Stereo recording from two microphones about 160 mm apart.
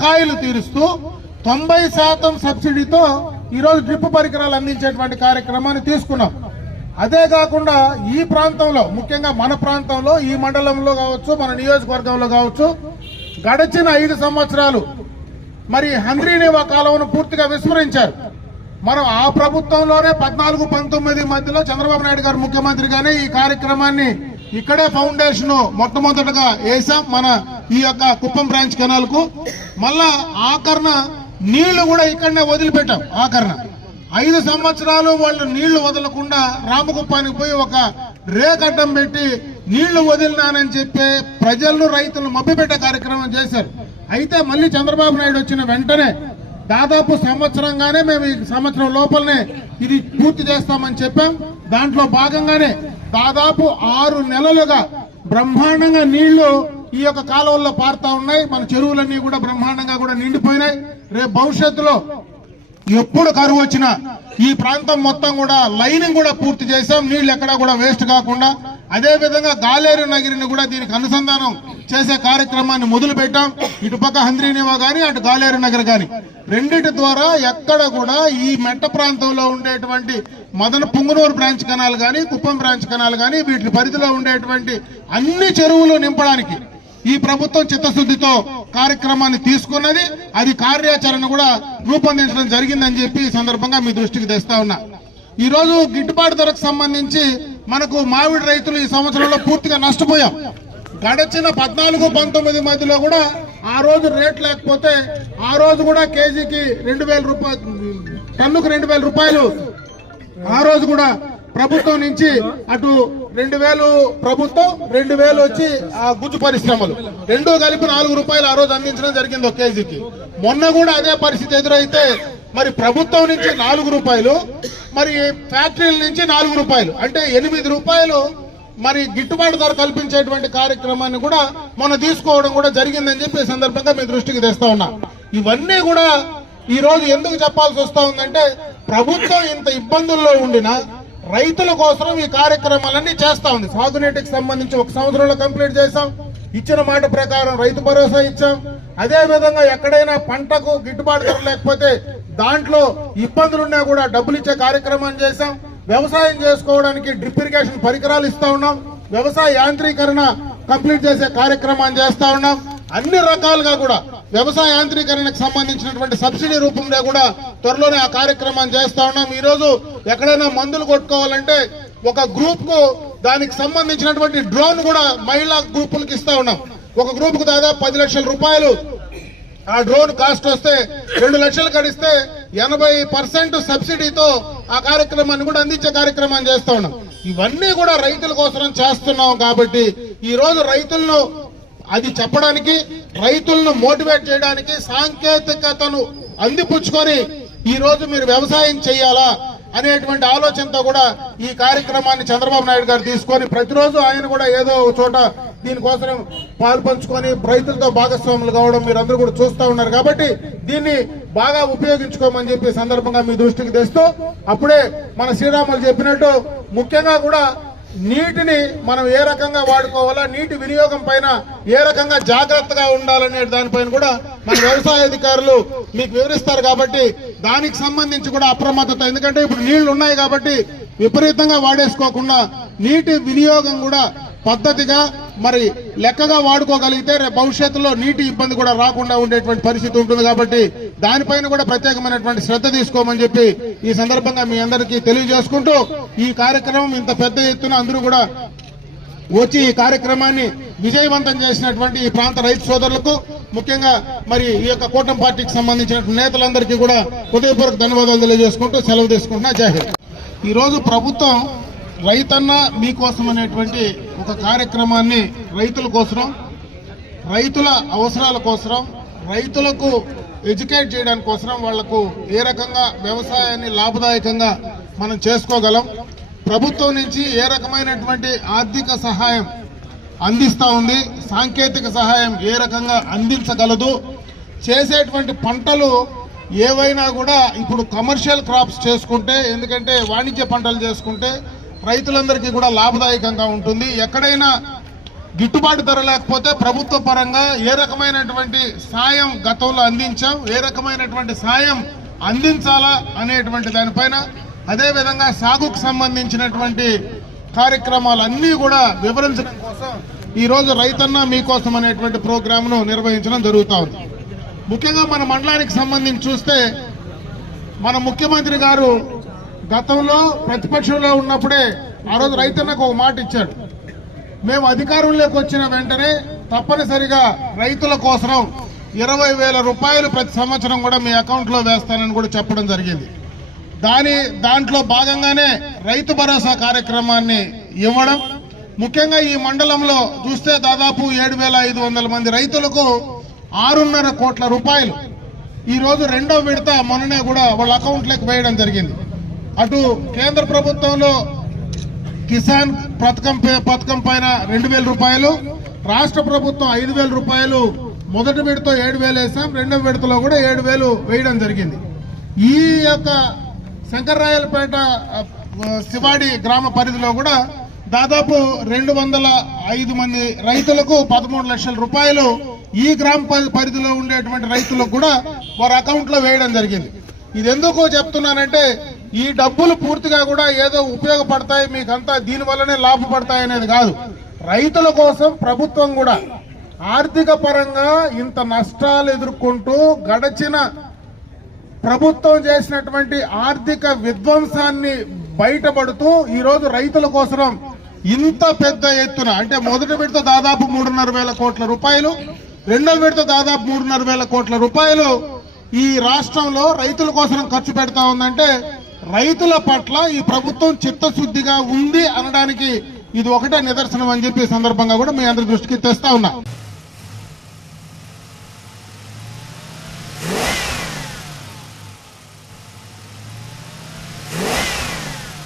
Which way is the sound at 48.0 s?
70° left (ahead or behind).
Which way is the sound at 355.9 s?
55° left (ahead or behind).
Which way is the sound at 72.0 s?
50° left (ahead or behind).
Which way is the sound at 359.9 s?
50° left (ahead or behind).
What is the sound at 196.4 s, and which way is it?
Speech, 55° left (ahead or behind).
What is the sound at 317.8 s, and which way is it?
A man's voice, 55° left (ahead or behind).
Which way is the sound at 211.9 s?
50° left (ahead or behind).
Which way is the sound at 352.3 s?
60° left (ahead or behind).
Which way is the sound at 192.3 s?
55° left (ahead or behind).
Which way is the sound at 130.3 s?
45° left (ahead or behind).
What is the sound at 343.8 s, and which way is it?
A man's voice, 60° left (ahead or behind).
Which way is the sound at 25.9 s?
55° left (ahead or behind).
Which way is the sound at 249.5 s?
60° left (ahead or behind).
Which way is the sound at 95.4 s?
60° left (ahead or behind).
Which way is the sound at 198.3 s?
55° left (ahead or behind).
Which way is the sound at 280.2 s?
55° left (ahead or behind).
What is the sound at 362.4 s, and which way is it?
Speech, 55° left (ahead or behind).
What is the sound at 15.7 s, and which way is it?
A man's voice, 10° left (ahead or behind).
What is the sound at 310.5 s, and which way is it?
A man's voice, 50° left (ahead or behind).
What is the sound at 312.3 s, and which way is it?
A man's voice, 55° left (ahead or behind).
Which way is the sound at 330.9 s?
55° left (ahead or behind).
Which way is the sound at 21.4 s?
55° left (ahead or behind).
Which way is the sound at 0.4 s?
45° left (ahead or behind).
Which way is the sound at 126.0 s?
60° left (ahead or behind).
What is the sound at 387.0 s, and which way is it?
Speech, 10° left (ahead or behind).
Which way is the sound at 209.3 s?
50° left (ahead or behind).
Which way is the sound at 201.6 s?
20° left (ahead or behind).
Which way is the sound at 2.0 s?
20° left (ahead or behind).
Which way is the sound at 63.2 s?
60° left (ahead or behind).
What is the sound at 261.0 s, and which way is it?
A man's voice, 65° left (ahead or behind).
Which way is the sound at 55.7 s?
65° left (ahead or behind).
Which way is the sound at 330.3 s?
50° left (ahead or behind).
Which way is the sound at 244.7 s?
60° left (ahead or behind).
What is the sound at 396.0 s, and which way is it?
Speech, 55° left (ahead or behind).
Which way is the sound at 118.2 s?
55° left (ahead or behind).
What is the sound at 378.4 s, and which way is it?
A man's voice, 45° left (ahead or behind).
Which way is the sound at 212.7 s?
55° left (ahead or behind).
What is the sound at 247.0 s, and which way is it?
A man's voice, 60° left (ahead or behind).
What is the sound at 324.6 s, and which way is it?
A man's voice, 50° left (ahead or behind).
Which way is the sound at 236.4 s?
65° left (ahead or behind).